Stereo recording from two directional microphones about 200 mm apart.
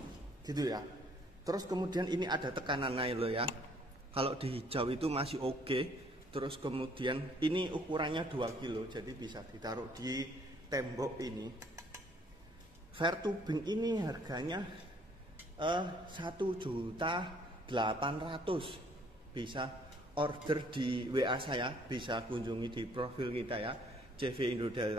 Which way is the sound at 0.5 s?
20° right (ahead or behind).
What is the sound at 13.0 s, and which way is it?
A man's voice, 20° right (ahead or behind).